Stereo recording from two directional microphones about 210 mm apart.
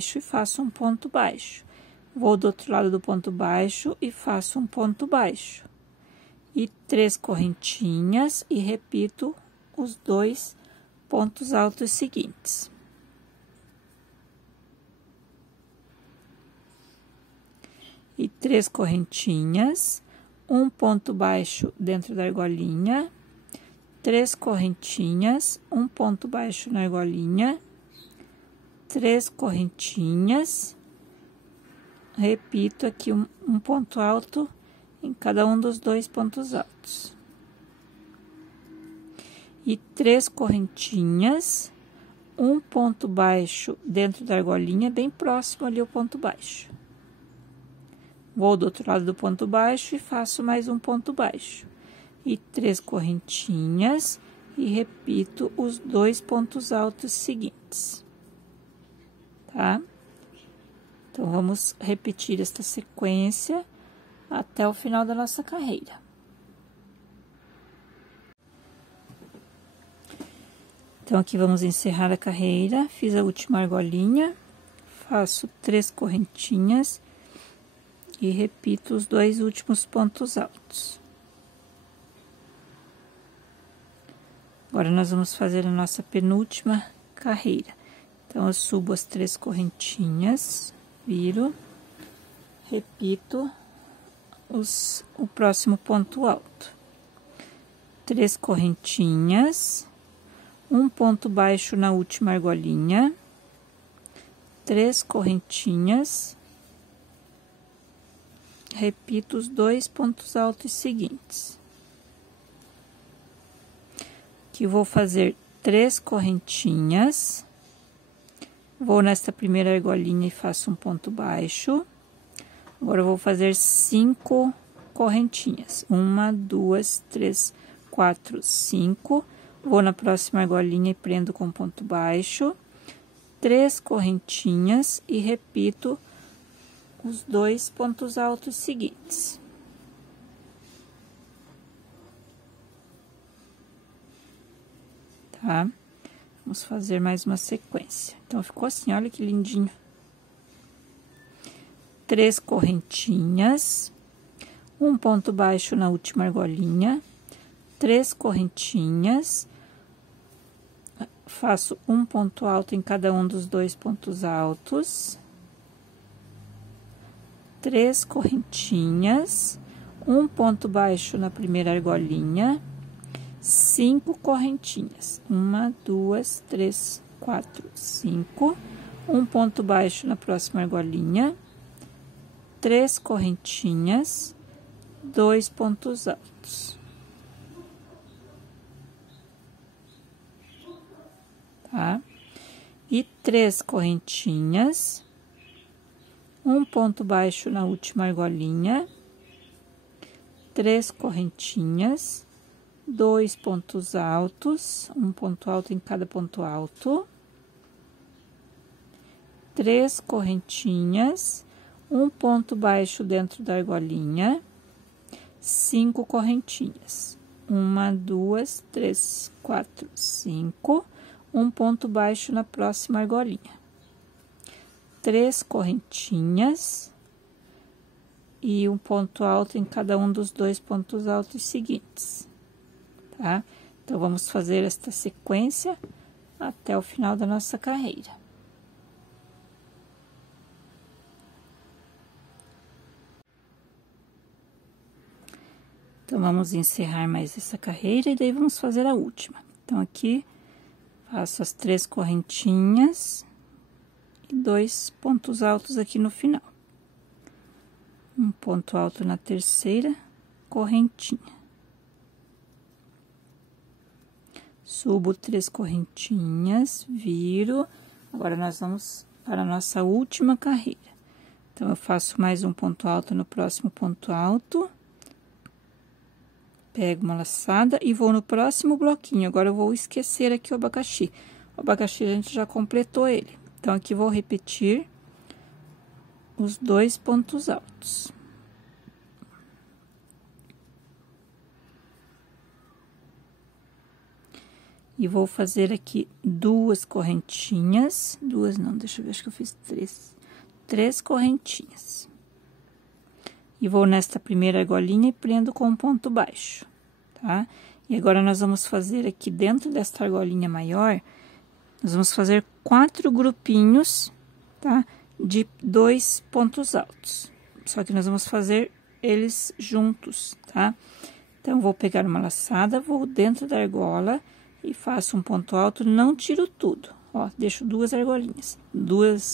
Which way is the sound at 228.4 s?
30° right (ahead or behind).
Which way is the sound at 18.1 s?
35° right (ahead or behind).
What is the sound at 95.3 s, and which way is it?
Speech, 40° right (ahead or behind).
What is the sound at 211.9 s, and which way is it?
Speech, 30° right (ahead or behind).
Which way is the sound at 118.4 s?
40° right (ahead or behind).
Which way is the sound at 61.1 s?
30° right (ahead or behind).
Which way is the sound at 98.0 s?
40° right (ahead or behind).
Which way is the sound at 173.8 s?
30° right (ahead or behind).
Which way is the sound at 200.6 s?
30° right (ahead or behind).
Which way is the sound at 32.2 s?
35° right (ahead or behind).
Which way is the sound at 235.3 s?
30° right (ahead or behind).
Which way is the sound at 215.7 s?
30° right (ahead or behind).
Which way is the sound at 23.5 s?
35° right (ahead or behind).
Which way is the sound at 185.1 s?
30° right (ahead or behind).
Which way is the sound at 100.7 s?
40° right (ahead or behind).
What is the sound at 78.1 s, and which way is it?
Speech, 40° right (ahead or behind).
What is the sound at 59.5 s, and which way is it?
Speech, 30° right (ahead or behind).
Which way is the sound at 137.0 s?
30° right (ahead or behind).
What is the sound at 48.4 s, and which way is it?
Speech, 35° right (ahead or behind).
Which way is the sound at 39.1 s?
35° right (ahead or behind).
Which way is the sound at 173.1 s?
30° right (ahead or behind).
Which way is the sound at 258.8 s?
35° right (ahead or behind).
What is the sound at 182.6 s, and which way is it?
A woman's voice, 30° right (ahead or behind).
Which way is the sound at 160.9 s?
35° right (ahead or behind).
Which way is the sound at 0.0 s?
35° right (ahead or behind).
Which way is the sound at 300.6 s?
40° right (ahead or behind).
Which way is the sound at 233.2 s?
30° right (ahead or behind).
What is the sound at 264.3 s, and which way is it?
Speech, 35° right (ahead or behind).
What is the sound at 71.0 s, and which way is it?
Speech, 35° right (ahead or behind).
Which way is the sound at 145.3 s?
35° right (ahead or behind).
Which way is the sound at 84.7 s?
40° right (ahead or behind).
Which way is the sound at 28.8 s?
35° right (ahead or behind).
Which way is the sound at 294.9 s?
40° right (ahead or behind).